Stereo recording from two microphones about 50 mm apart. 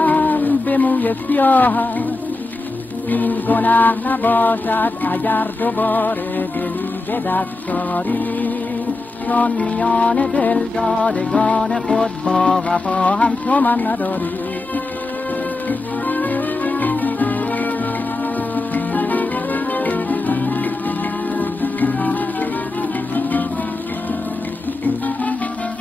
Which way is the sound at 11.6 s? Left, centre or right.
Centre.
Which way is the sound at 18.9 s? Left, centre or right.
Left.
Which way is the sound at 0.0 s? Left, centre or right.
Left.